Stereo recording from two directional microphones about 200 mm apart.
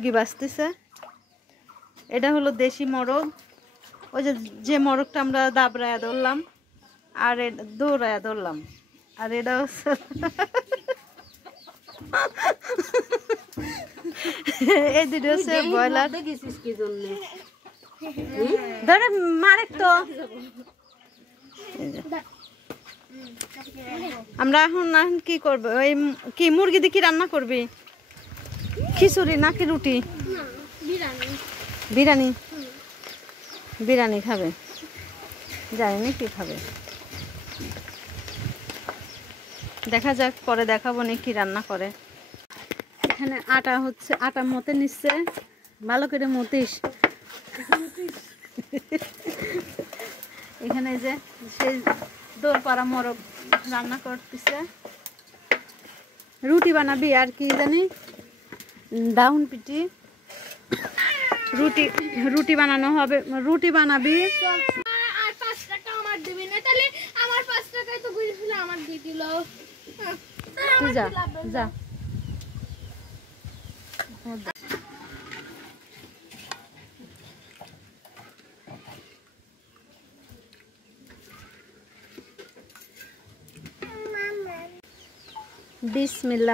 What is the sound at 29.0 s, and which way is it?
Speech, 10° right (ahead or behind).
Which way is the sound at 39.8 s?
10° left (ahead or behind).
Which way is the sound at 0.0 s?
5° right (ahead or behind).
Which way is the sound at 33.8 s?
5° right (ahead or behind).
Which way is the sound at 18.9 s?
10° right (ahead or behind).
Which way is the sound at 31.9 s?
10° right (ahead or behind).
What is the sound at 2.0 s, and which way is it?
Speech, 5° right (ahead or behind).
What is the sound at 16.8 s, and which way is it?
Speech, 5° left (ahead or behind).